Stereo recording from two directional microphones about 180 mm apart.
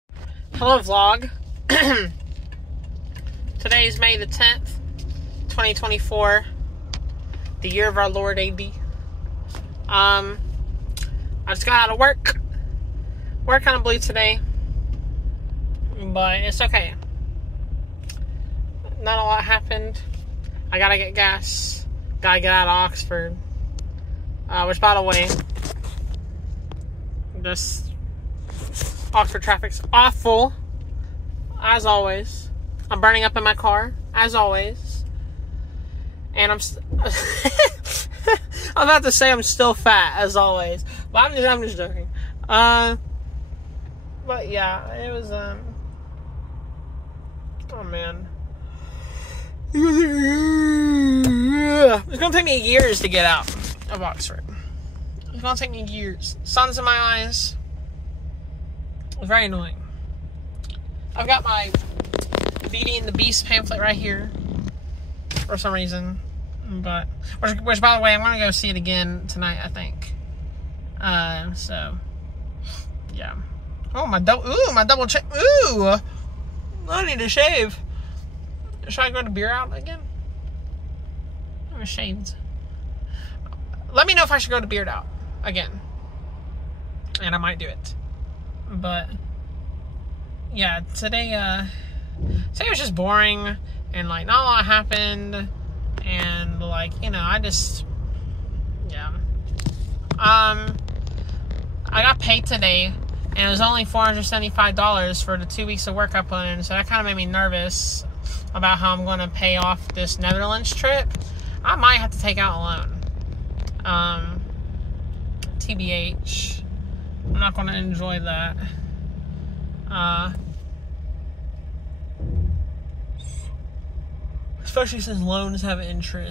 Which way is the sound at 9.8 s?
15° left (ahead or behind).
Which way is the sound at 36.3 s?
25° left (ahead or behind).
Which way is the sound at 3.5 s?
15° left (ahead or behind).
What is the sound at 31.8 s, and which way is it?
Speech, 10° left (ahead or behind).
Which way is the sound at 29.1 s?
Centre (ahead or behind).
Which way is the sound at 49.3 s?
20° left (ahead or behind).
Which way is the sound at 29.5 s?
10° left (ahead or behind).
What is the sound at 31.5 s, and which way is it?
Vehicle, 25° left (ahead or behind).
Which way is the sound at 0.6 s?
5° left (ahead or behind).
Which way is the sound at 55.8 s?
5° right (ahead or behind).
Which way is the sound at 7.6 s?
10° left (ahead or behind).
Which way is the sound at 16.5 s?
20° left (ahead or behind).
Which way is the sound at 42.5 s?
15° left (ahead or behind).